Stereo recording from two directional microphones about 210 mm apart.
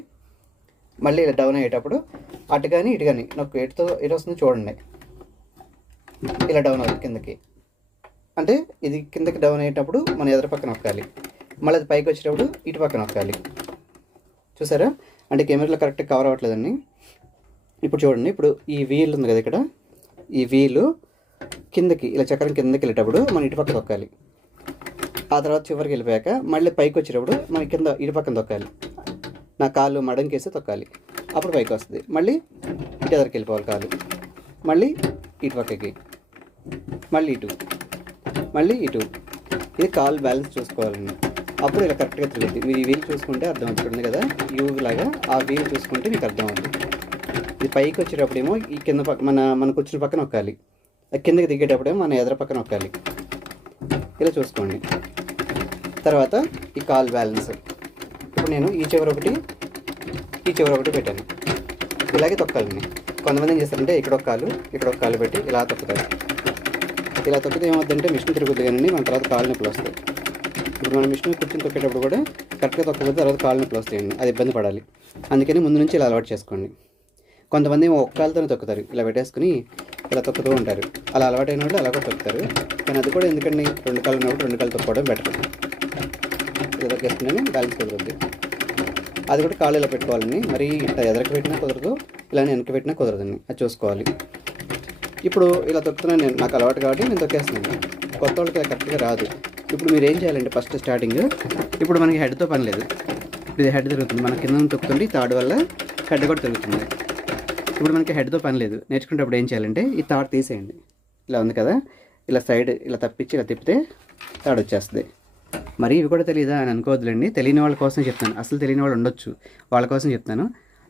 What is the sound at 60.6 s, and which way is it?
Speech, 5° right (ahead or behind).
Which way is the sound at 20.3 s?
Centre (ahead or behind).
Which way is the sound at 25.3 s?
Centre (ahead or behind).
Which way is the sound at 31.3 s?
Centre (ahead or behind).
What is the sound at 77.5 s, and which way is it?
Speech, centre (ahead or behind).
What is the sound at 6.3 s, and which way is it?
Speech, centre (ahead or behind).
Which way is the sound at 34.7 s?
Centre (ahead or behind).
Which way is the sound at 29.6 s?
Centre (ahead or behind).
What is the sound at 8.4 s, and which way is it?
Speech, centre (ahead or behind).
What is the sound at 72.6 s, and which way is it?
Speech, centre (ahead or behind).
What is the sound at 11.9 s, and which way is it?
Speech, centre (ahead or behind).